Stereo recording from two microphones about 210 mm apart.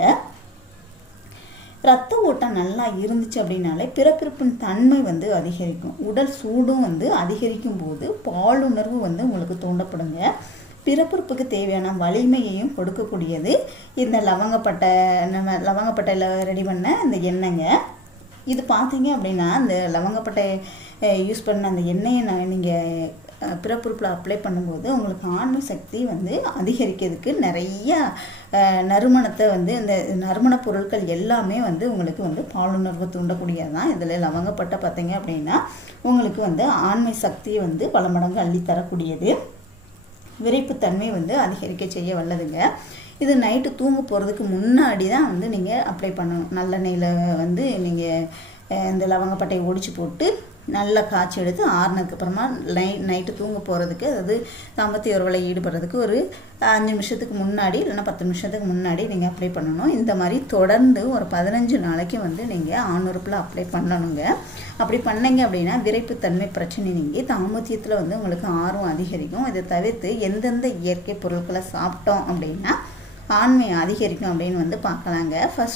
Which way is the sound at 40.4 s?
60° left (ahead or behind).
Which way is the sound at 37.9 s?
60° left (ahead or behind).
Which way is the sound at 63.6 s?
60° left (ahead or behind).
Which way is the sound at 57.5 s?
60° left (ahead or behind).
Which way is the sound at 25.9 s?
60° left (ahead or behind).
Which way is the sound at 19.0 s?
55° left (ahead or behind).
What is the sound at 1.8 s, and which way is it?
A woman's voice, 60° left (ahead or behind).